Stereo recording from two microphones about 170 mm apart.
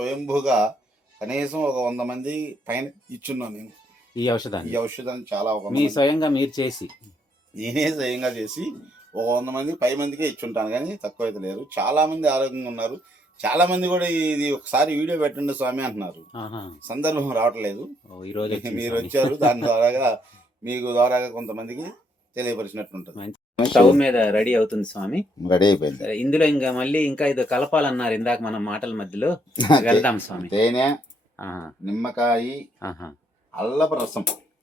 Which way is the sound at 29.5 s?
25° left (ahead or behind).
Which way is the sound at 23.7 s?
5° left (ahead or behind).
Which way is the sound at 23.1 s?
30° left (ahead or behind).